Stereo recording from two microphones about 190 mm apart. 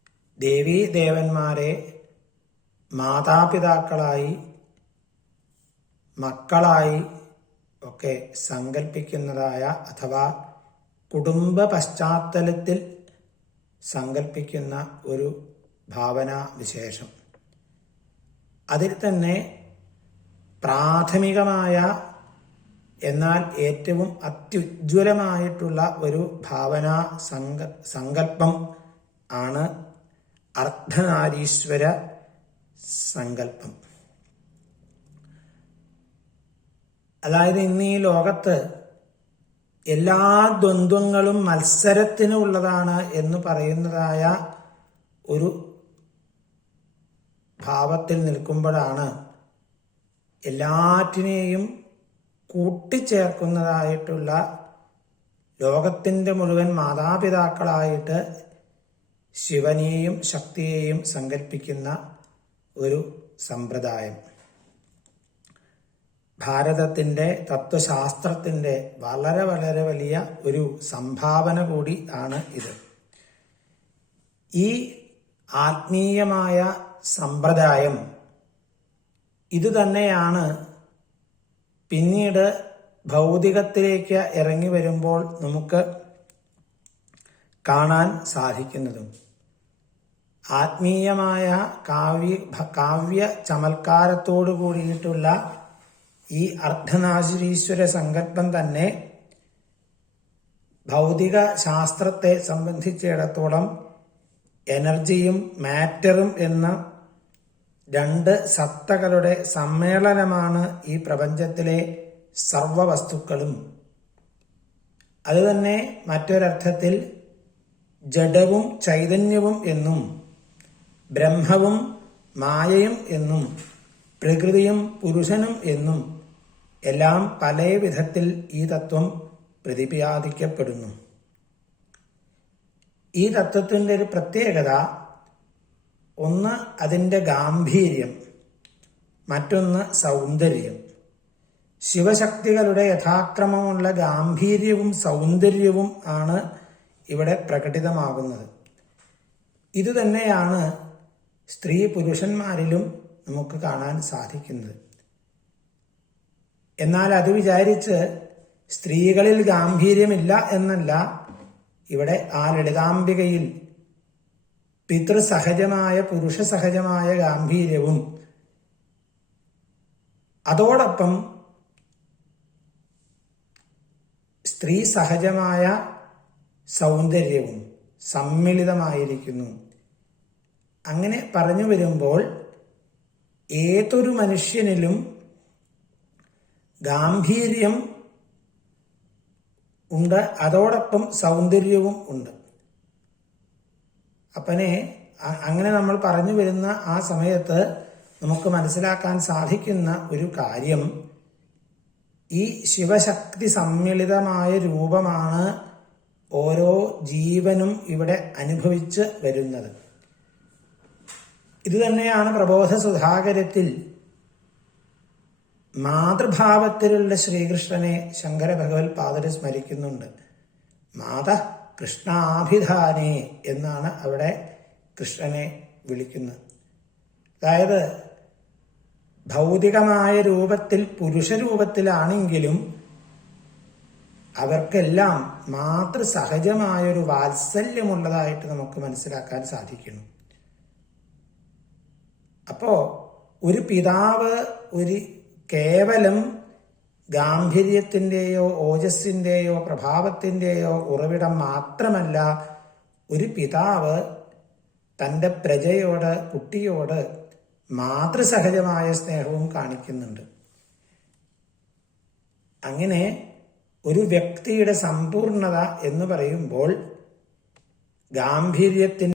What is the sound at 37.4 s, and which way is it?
Speech, 15° right (ahead or behind).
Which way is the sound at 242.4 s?
15° right (ahead or behind).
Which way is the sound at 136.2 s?
15° right (ahead or behind).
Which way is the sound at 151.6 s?
15° right (ahead or behind).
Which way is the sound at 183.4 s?
15° right (ahead or behind).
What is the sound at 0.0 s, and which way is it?
Speech, 15° right (ahead or behind).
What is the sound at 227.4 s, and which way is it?
Speech, 15° right (ahead or behind).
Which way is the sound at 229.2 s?
15° right (ahead or behind).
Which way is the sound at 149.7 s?
20° right (ahead or behind).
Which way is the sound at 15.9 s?
15° right (ahead or behind).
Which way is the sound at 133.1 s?
15° right (ahead or behind).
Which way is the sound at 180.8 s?
15° right (ahead or behind).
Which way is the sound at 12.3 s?
15° right (ahead or behind).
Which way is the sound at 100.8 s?
15° right (ahead or behind).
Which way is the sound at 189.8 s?
15° right (ahead or behind).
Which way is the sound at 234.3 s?
15° right (ahead or behind).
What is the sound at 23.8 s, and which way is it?
Speech, 15° right (ahead or behind).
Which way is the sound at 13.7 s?
20° right (ahead or behind).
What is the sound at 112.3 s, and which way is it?
Speech, 15° right (ahead or behind).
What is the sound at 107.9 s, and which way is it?
A woman's voice, 15° right (ahead or behind).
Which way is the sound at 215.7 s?
15° right (ahead or behind).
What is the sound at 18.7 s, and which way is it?
A man's voice, 15° right (ahead or behind).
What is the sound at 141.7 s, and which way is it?
Speech, 15° right (ahead or behind).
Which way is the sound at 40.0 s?
15° right (ahead or behind).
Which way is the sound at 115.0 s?
15° right (ahead or behind).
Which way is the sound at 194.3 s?
15° right (ahead or behind).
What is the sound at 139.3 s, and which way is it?
Speech, 15° right (ahead or behind).